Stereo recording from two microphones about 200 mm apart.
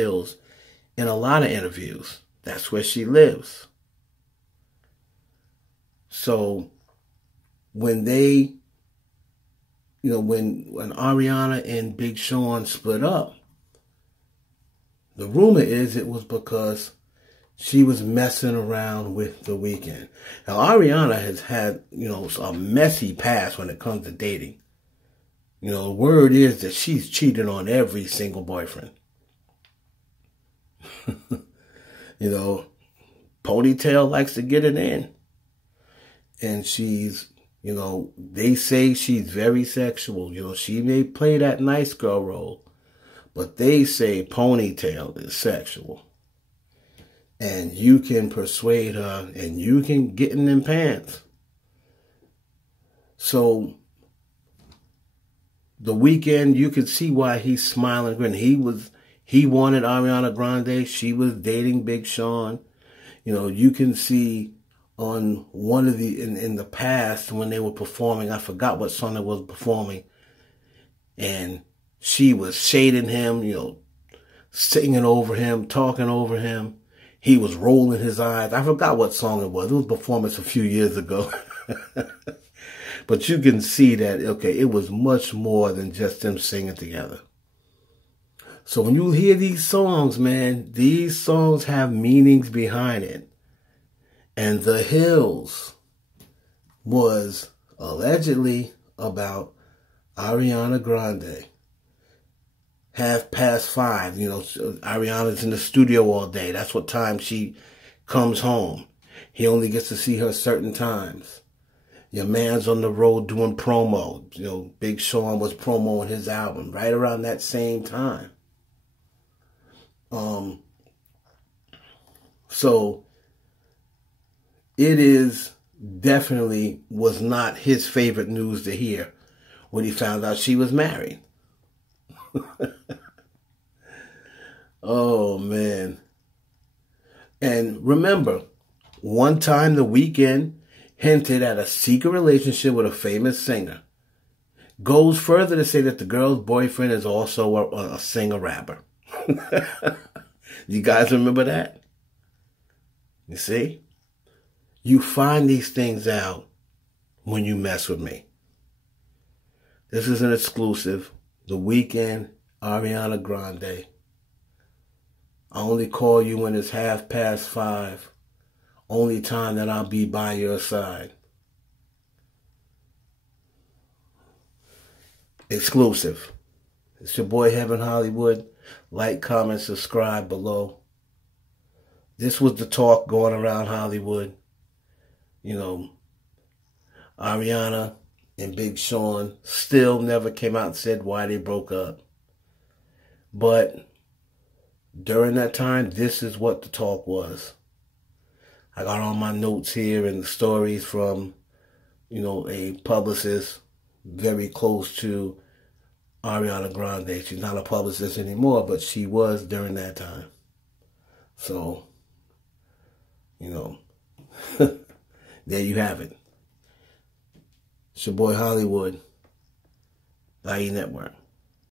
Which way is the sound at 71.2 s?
10° left (ahead or behind).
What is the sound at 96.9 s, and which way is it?
Speech, 20° left (ahead or behind).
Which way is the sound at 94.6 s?
20° left (ahead or behind).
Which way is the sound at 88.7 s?
20° left (ahead or behind).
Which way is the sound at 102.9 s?
15° left (ahead or behind).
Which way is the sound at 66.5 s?
10° left (ahead or behind).